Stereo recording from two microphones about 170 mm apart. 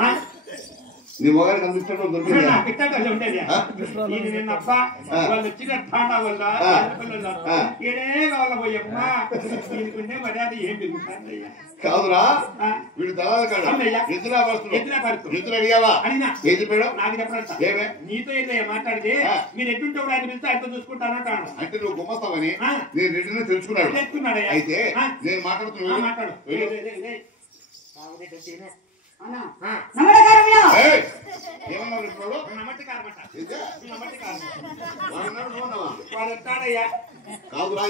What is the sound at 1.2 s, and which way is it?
Speech, 45° left (ahead or behind).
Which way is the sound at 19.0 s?
45° left (ahead or behind).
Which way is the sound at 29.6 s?
45° left (ahead or behind).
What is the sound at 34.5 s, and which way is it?
Speech, 45° left (ahead or behind).